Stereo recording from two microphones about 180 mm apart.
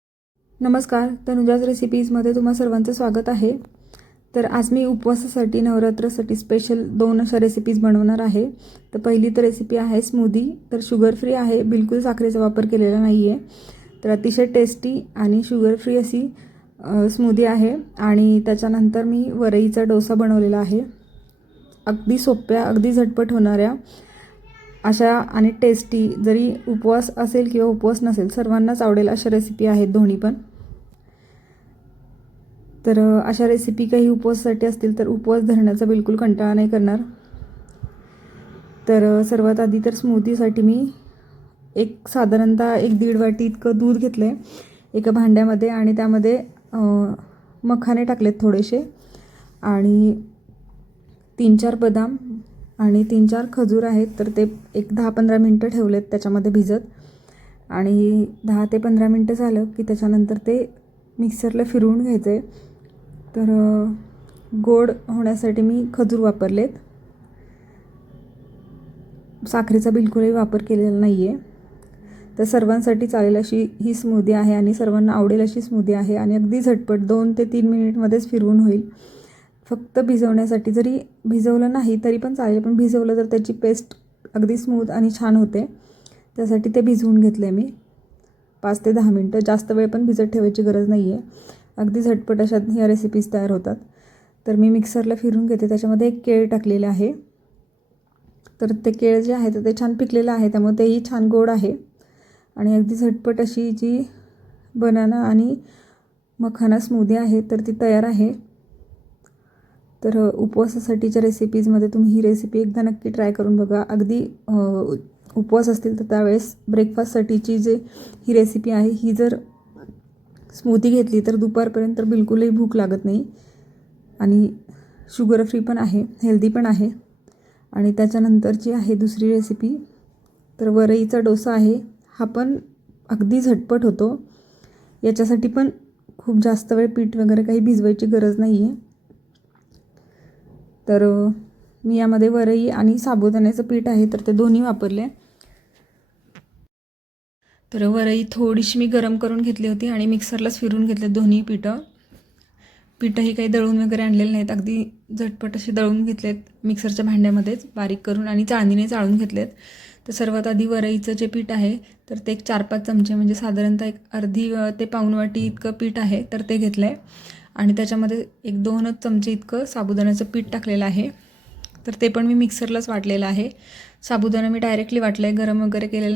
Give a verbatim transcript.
नमस्कार, तनुजाज रेसिपीजमध्ये तुम्हा सर्वांचं स्वागत आहे। तर आज मी उपवासासाठी नवरात्रासाठी स्पेशल दोन अशा रेसिपीज बनवणार आहे। तर पहिली तर रेसिपी आहे स्मूदी। तर शुगर फ्री आहे, बिलकुल साखरेचा वापर केलेला नाही आहे। तर अतिशय टेस्टी आणि शुगर फ्री अशी स्मूदी आहे। आणि त्याच्यानंतर मी वरईचा डोसा बनवलेला आहे। अगदी सोप्या, अगदी झटपट होणाऱ्या अशा आणि टेस्टी, जरी उपवास असेल किंवा उपवास नसेल सर्वांनाच आवडेल अशा रेसिपी आहेत दोन्ही पण। तर अशा रेसिपी काही उपवासासाठी असतील तर उपवास धरण्याचा बिलकुल कंटाळा नाही करणार। तर सर्वात आधी तर स्मूदीसाठी मी एक साधारणतः एक दीड वाटी इतकं दूध घेतलं आहे एका भांड्यामध्ये आणि त्यामध्ये मखाने टाकलेत थोडेसे आणि तीन चार बदाम आणि तीन चार खजूर आहेत। तर ते एक दहा पंधरा मिनटं ठेवलेत त्याच्यामध्ये भिजत आणि दहा ते पंधरा मिनटं झालं की त्याच्यानंतर ते मिक्सरला फिरवून घ्यायचं आहे। तर गोड होण्यासाठी मी खजूर वापरलेत, साखरेचा बिलकुलही वापर केलेला नाही आहे। तर सर्वांसाठी चालेल अशी ही स्मूदी आहे आणि सर्वांना आवडेल अशी स्मूदी आहे आणि अगदी झटपट दोन ते तीन मिनिटमध्येच फिरवून होईल। फक्त भिजवण्यासाठी, जरी भिजवलं नाही तरी पण चालेल, पण भिजवलं तर त्याची पेस्ट अगदी स्मूथ आणि छान होते। त्यासाठी ते भिजवून घेतले मी पाच ते दहा मिनटं, जास्त वेळ पण भिजत ठेवायची गरज नाही आहे। अगदी झटपट अशा ह्या रेसिपीज तयार होतात। तर मी मिक्सरला फिरून घेते, त्याच्यामध्ये एक केळ टाकलेले आहे। तर ते केळ जे आहे तर ते छान पिकलेलं आहे, त्यामुळे तेही छान गोड आहे आणि अगदी झटपट अशी जी बनाना आणि मखाना स्मूदी आहे तर ती तयार आहे। तर उपवासासाठीच्या रेसिपीजमध्ये तुम्ही ही रेसिपी एकदा नक्की ट्राय करून बघा। अगदी उपवास असतील तर त्यावेळेस ब्रेकफास्टसाठीची जे ही रेसिपी आहे ही जर स्मूदी घेतली तर दुपारपर्यंत बिलकुलही भूक लागत नाही आणि शुगर फ्री पण आहे, हेल्दी पण आहे। आणि त्याच्यानंतरची आहे दुसरी रेसिपी, तर वरईचा डोसा आहे। हा पण अगदी झटपट होतो, याच्यासाठी पण खूप जास्त वेळ पीठ वगैरे काही भिजवायची गरज नाही आहे। तर मी यामध्ये वरई आणि साबुदाण्याचं पीठ आहे तर ते दोन्ही वापरले। तर वरई थोडीशी मी गरम करून घेतली होती आणि मिक्सरलाच फिरून घेतले दोन्ही पिठं। पिठंही काही दळून वगैरे आणलेले नाहीत, अगदी झटपट असे दळून घेतलेत मिक्सरच्या भांड्यामध्येच बारीक करून आणि चाळणीने चाळून घेतलेत। तर सर्वात आधी वरईचं जे पीठ आहे तर ते एक चार पाच चमचे, म्हणजे साधारणतः एक अर्धी ते पाऊण वाटी इतकं पीठ आहे तर ते घेतलं आहे आणि त्याच्यामध्ये एक दोनच चमचे इतकं साबुदाण्याचं पीठ टाकलेलं आहे। तर ते पण मी मिक्सरलाच वाटलेलं आहे। साबुदाणा मी डायरेक्टली वाटलं आहे, गरम वगैरे केलेलं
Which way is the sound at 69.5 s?
Centre (ahead or behind).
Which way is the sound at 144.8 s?
5° right (ahead or behind).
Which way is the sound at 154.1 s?
5° right (ahead or behind).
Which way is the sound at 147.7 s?
5° right (ahead or behind).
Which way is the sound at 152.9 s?
5° right (ahead or behind).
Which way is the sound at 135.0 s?
Centre (ahead or behind).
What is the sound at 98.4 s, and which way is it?
A woman's voice, centre (ahead or behind).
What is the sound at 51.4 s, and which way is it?
Speech, centre (ahead or behind).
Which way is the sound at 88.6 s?
Centre (ahead or behind).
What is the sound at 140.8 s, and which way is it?
A woman's voice, centre (ahead or behind).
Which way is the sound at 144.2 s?
30° left (ahead or behind).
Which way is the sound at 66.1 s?
Centre (ahead or behind).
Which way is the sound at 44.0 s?
10° right (ahead or behind).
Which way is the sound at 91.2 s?
10° left (ahead or behind).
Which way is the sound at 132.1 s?
Centre (ahead or behind).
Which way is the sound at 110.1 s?
Centre (ahead or behind).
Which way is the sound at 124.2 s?
Centre (ahead or behind).